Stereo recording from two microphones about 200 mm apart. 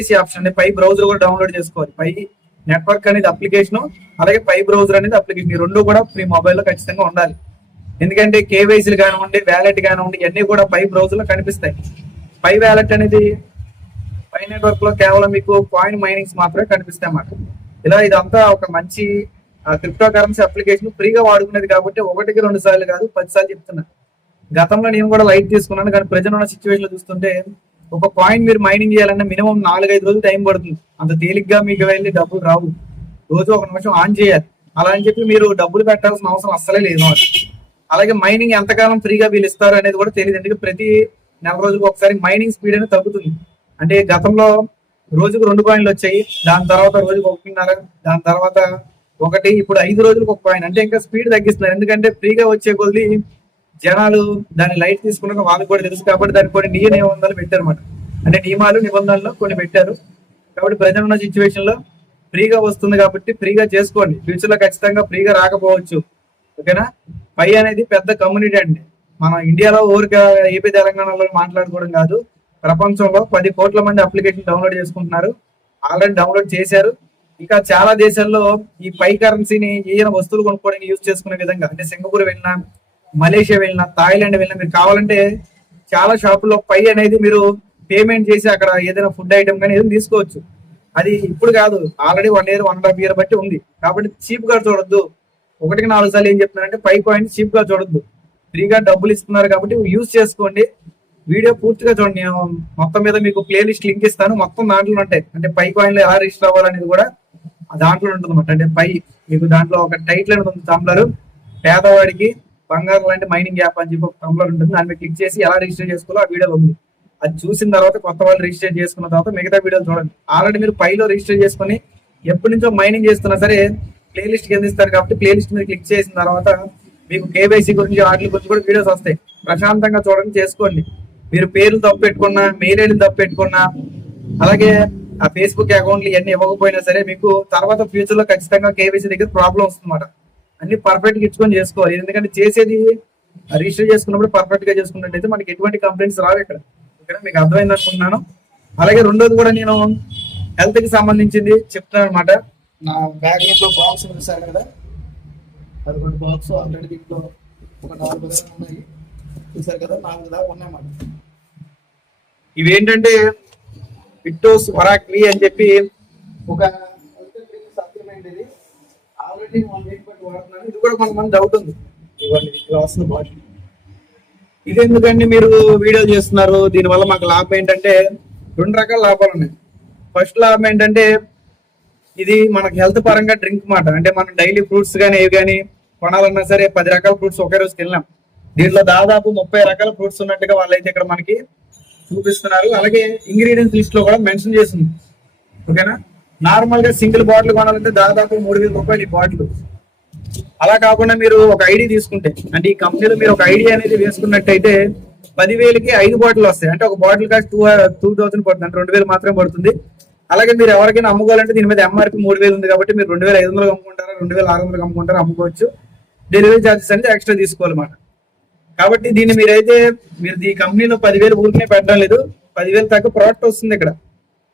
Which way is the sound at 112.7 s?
5° right (ahead or behind).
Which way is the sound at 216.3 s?
5° right (ahead or behind).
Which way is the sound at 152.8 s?
30° right (ahead or behind).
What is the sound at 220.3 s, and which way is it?
A man's voice, 50° right (ahead or behind).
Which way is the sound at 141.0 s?
5° right (ahead or behind).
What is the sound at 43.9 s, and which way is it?
Speech, 5° right (ahead or behind).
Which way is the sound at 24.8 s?
5° right (ahead or behind).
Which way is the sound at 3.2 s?
5° right (ahead or behind).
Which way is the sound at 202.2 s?
5° right (ahead or behind).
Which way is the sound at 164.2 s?
5° right (ahead or behind).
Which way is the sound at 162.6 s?
5° right (ahead or behind).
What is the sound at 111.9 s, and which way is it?
Speech, 5° right (ahead or behind).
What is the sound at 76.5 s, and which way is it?
A man's voice, 5° right (ahead or behind).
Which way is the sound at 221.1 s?
5° right (ahead or behind).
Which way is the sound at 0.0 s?
10° right (ahead or behind).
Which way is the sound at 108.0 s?
5° right (ahead or behind).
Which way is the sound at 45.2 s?
5° right (ahead or behind).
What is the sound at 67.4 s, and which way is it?
A man's voice, 5° right (ahead or behind).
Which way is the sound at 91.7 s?
5° right (ahead or behind).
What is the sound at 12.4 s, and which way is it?
A man's voice, 5° right (ahead or behind).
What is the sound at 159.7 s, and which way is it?
Speech, 40° right (ahead or behind).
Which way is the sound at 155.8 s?
55° right (ahead or behind).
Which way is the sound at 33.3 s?
10° right (ahead or behind).